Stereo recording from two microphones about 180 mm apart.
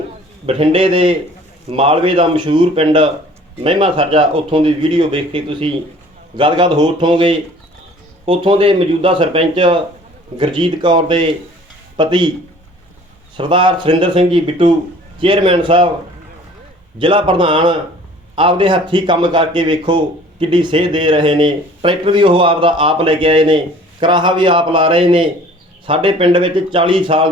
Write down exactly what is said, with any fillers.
ਬਠਿੰਡੇ ਦੇ ਮਾਲਵੇ ਦਾ ਮਸ਼ਹੂਰ ਪਿੰਡ ਮਹਿਮਾ ਸਰਜਾ, ਉੱਥੋਂ ਦੀ ਵੀਡੀਓ ਵੇਖ ਕੇ ਤੁਸੀਂ ਗਦਗਦ ਹੋ ਉਠੋਗੇ। ਉੱਥੋਂ ਦੇ ਮੌਜੂਦਾ ਸਰਪੰਚ ਗੁਰਜੀਤ ਕੌਰ ਦੇ ਪਤੀ ਸਰਦਾਰ ਸੁਰਿੰਦਰ ਸਿੰਘ ਜੀ ਬਿੱਟੂ, ਚੇਅਰਮੈਨ ਸਾਹਿਬ, ਜ਼ਿਲ੍ਹਾ ਪ੍ਰਧਾਨ, ਆਪਦੇ ਹੱਥੀਂ ਕੰਮ ਕਰਕੇ ਵੇਖੋ ਕਿੱਡੀ ਸੇਧ ਦੇ ਰਹੇ ਨੇ। ਟਰੈਕਟਰ ਵੀ ਉਹ ਆਪਦਾ ਆਪ ਲੈ ਕੇ ਆਏ ਨੇ, ਕਰਾਹਾ ਵੀ ਆਪ ਲਾ ਰਹੇ ਨੇ। ਸਾਡੇ ਪਿੰਡ ਵਿੱਚ ਚਾਲੀ ਸਾਲ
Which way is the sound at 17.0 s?
25° right (ahead or behind).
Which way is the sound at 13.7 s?
25° right (ahead or behind).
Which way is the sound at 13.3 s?
25° right (ahead or behind).